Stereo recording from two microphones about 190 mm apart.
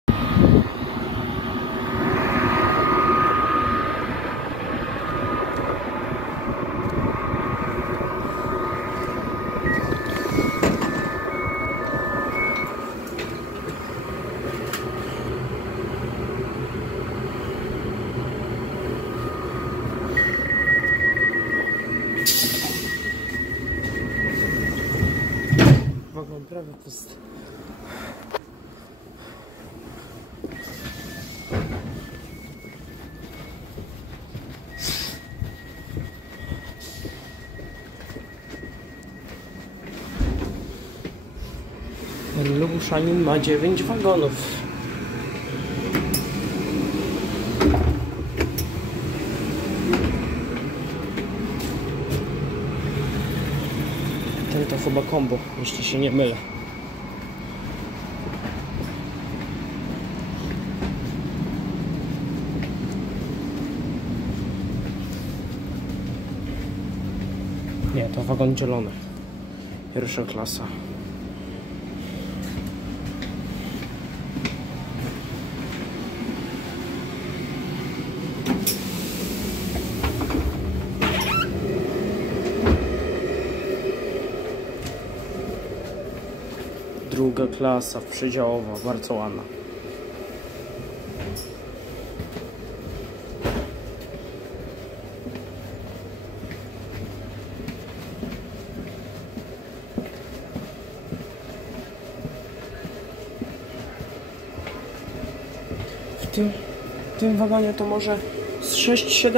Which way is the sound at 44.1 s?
20° right (ahead or behind).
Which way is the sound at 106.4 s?
30° right (ahead or behind).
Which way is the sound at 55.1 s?
40° right (ahead or behind).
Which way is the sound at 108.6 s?
35° right (ahead or behind).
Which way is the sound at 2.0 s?
15° right (ahead or behind).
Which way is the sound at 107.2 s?
20° right (ahead or behind).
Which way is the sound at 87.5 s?
25° right (ahead or behind).